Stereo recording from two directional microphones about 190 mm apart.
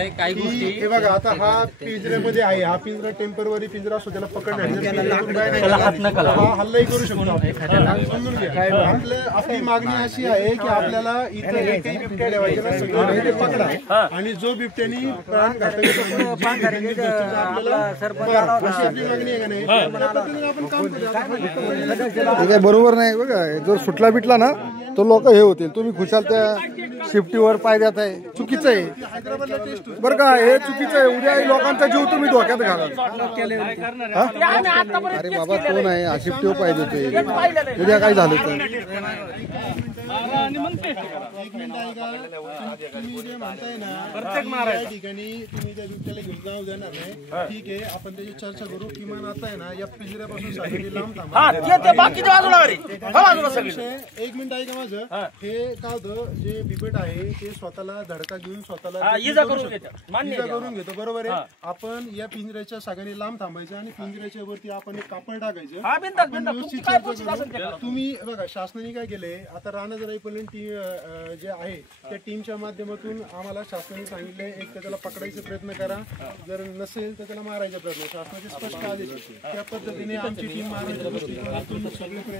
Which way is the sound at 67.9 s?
25° left (ahead or behind).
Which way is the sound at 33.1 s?
60° right (ahead or behind).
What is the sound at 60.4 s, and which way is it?
Speech, 20° right (ahead or behind).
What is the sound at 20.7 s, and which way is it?
Speech, 55° left (ahead or behind).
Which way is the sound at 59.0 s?
60° right (ahead or behind).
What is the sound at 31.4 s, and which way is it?
Speech, 10° left (ahead or behind).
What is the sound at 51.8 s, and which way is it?
Speech, 20° right (ahead or behind).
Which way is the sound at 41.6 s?
30° left (ahead or behind).